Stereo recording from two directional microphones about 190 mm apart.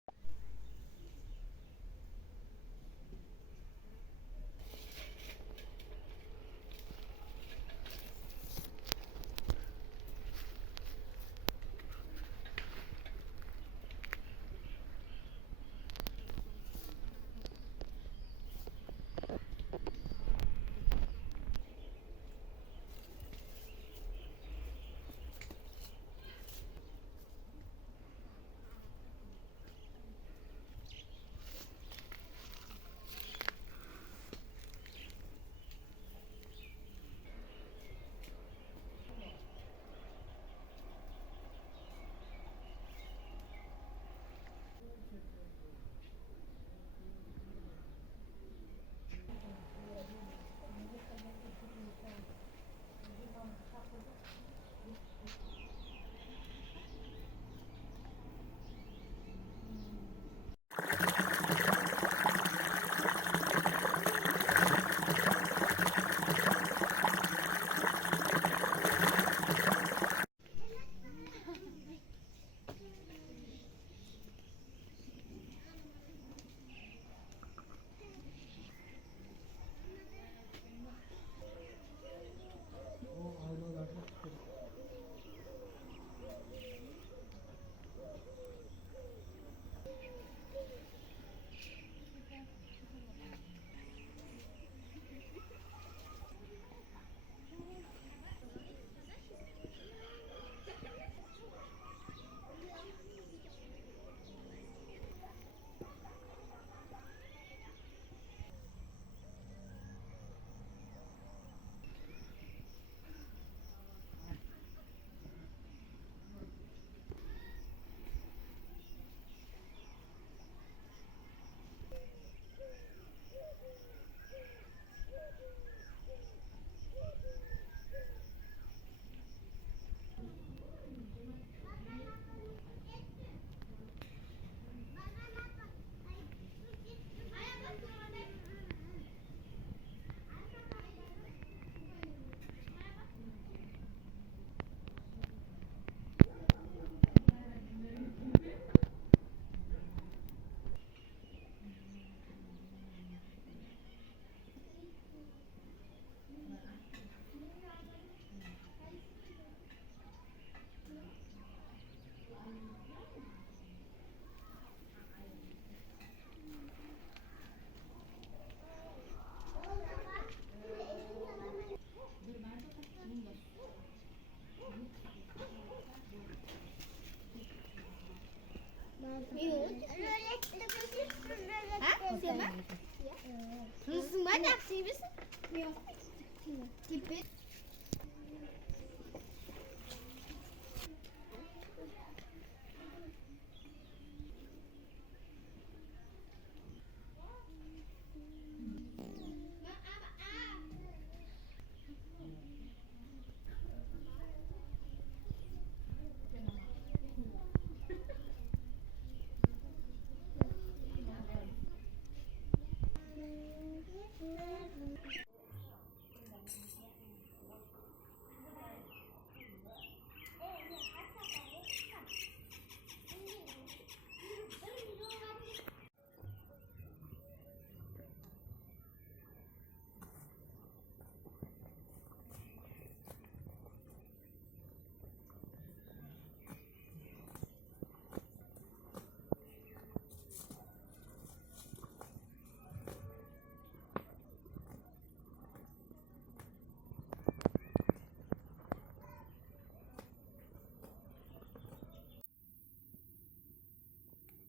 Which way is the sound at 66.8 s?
Centre (ahead or behind).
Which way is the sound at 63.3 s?
10° right (ahead or behind).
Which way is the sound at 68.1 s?
10° right (ahead or behind).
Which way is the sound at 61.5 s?
15° left (ahead or behind).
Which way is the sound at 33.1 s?
20° right (ahead or behind).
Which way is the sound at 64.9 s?
15° right (ahead or behind).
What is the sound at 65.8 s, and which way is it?
Pour, 10° right (ahead or behind).